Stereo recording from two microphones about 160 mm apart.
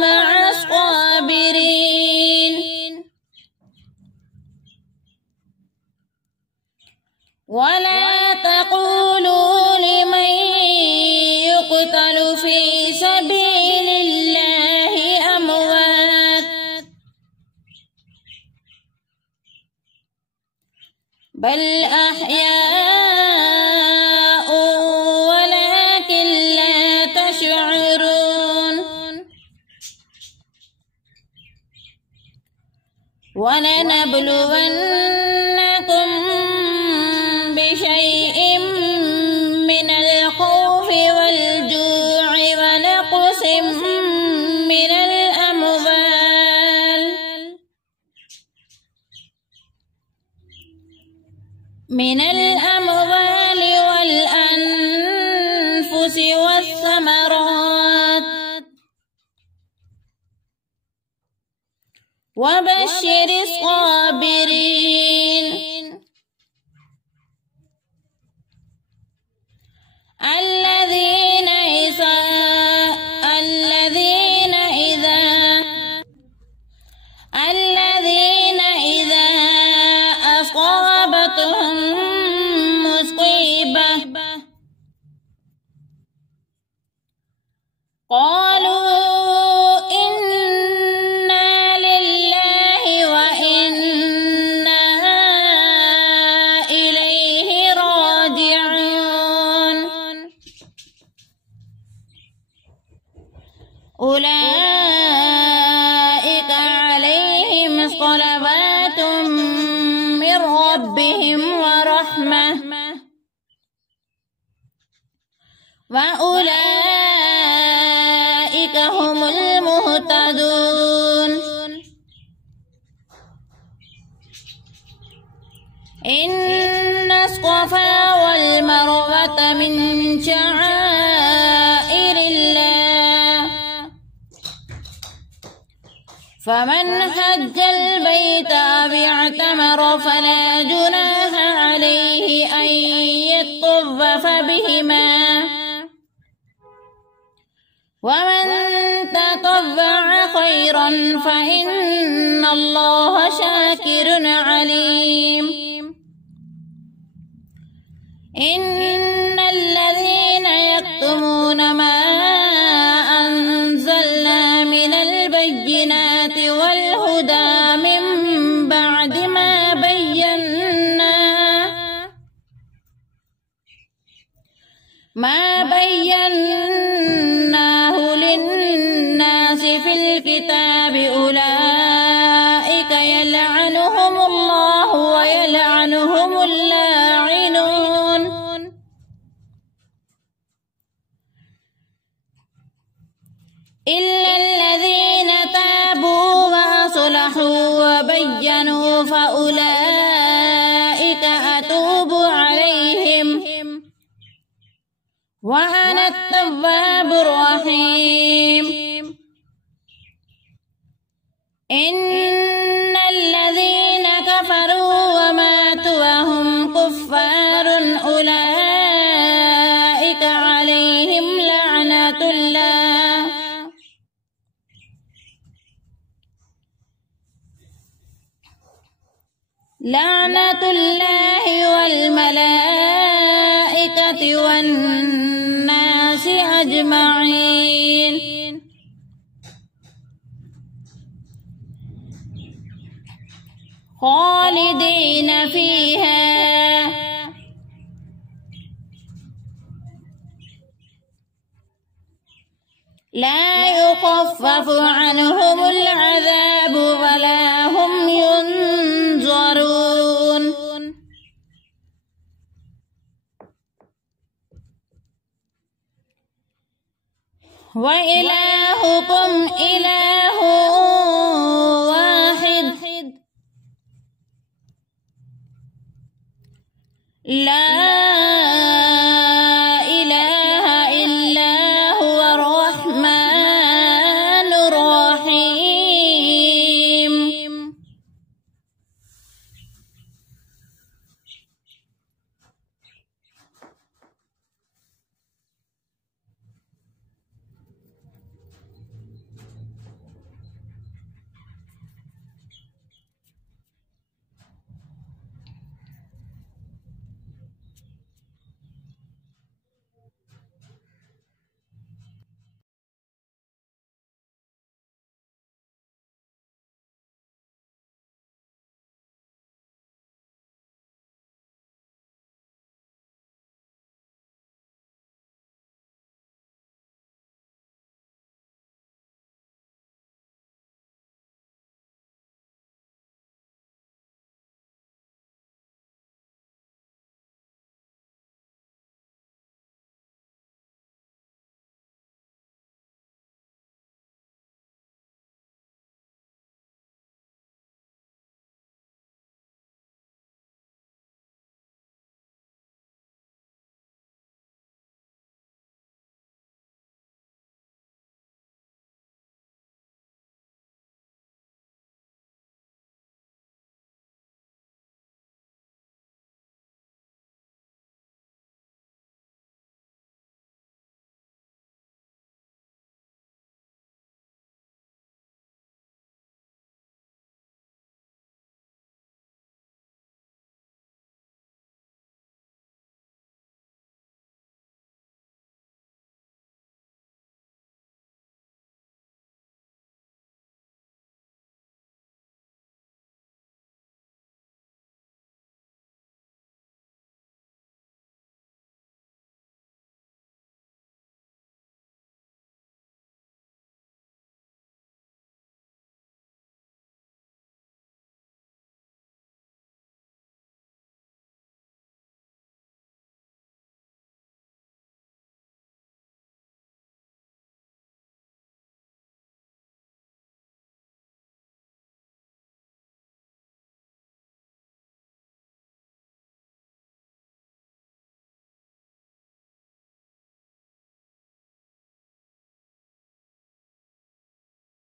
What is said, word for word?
مع الصابرين ولا تقولوا لمن يقتل في سبيل الله أموات بل أحياء ولكن لا تشعرون ولنبلونكم بشيء من الخوف والجوع ونقص من الأموال من الأموال والأنفس والثمرات وبشر الصابرين الذين إذا الذين إذا الذين إذا أصابتهم مصيبة قالوا إنا لله وإنا إليه راجعون أولئك عليهم صلوات من ربهم ورحمة وأولئك هم المهتدون إن الصفا والمروة من شعائر الله فمن حج البيت أو اعتمر فلا جناح عليه أن يطوف بهما ومن تطوع خيرا فإن الله شاكر عليم إن الذين يكتمون ما أنزلنا من البينات والهدى من بعد ما بيناه ما بيناه للناس في الكتاب أولئك يلعنهم الله ويلعنهم اللاعنون إلا الذين تابوا وأصلحوا وبينوا فأولئك أتوب عليهم وأنا التواب الرحيم إن الذين كفروا وماتوا وهم كفار أولئك عليهم لعنة الله लअनतुल्लाहि वल मलाइकति वन नासि अजमईन। खालिदीन फीहा ला युखफ़फ़ु अन्हुमुल अज़ाब वला हुम युनज़रून। व इलाहुकुम इलाहुन वाहिद ला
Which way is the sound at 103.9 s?
25° left (ahead or behind).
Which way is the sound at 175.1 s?
25° left (ahead or behind).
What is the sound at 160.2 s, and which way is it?
Music, 25° left (ahead or behind).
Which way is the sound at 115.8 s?
25° left (ahead or behind).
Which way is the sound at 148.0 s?
25° left (ahead or behind).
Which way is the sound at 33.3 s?
35° left (ahead or behind).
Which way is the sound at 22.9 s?
35° left (ahead or behind).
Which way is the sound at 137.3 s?
25° left (ahead or behind).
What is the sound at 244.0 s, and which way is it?
Music, 25° left (ahead or behind).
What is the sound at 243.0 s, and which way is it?
Bird, 25° left (ahead or behind).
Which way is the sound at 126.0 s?
30° left (ahead or behind).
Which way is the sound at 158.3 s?
25° left (ahead or behind).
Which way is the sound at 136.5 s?
25° left (ahead or behind).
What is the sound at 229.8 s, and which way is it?
Female singing, 25° left (ahead or behind).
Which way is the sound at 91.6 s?
30° left (ahead or behind).